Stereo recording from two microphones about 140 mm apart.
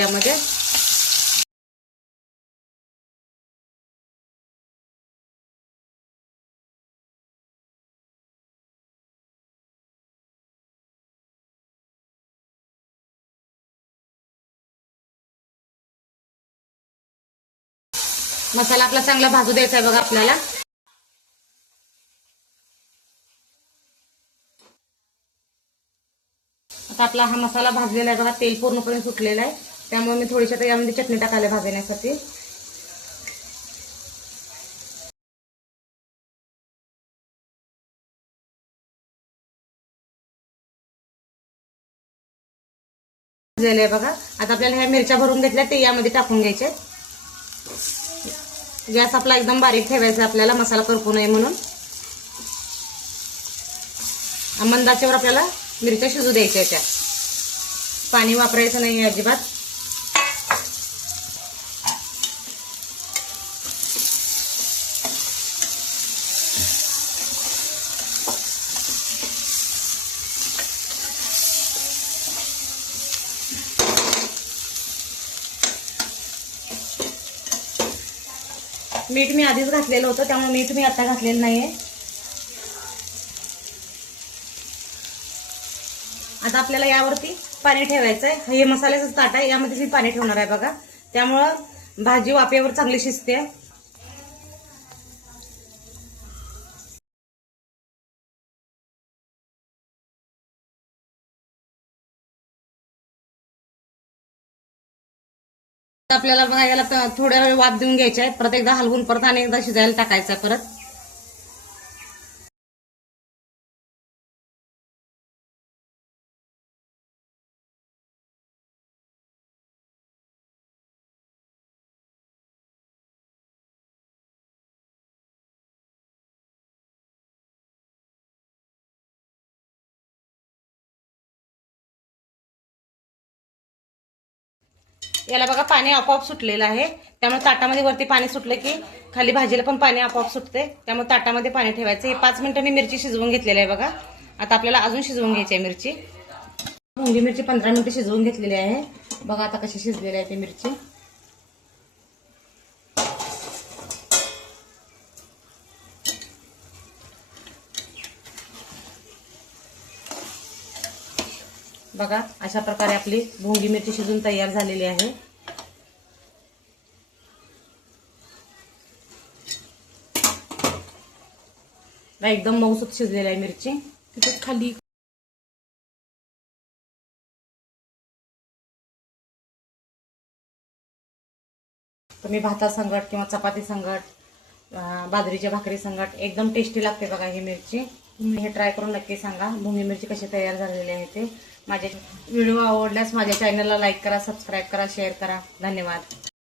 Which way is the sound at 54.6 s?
90° left.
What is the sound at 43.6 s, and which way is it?
Speech, 90° left.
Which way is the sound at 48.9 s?
90° left.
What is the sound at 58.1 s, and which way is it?
Speech, 90° left.